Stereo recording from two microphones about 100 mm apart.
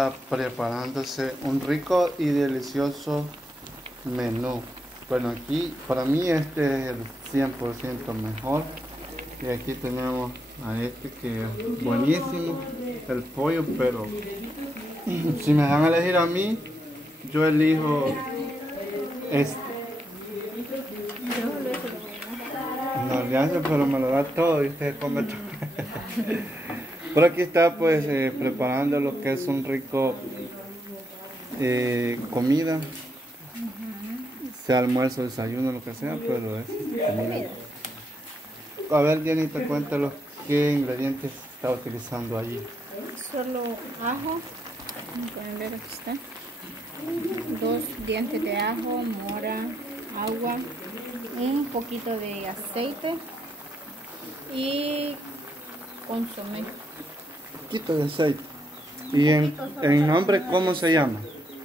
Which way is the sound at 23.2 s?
20° right (ahead or behind).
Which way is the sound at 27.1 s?
25° right (ahead or behind).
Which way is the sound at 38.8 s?
25° right (ahead or behind).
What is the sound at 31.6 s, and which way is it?
Speech, 30° right (ahead or behind).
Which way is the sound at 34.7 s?
40° right (ahead or behind).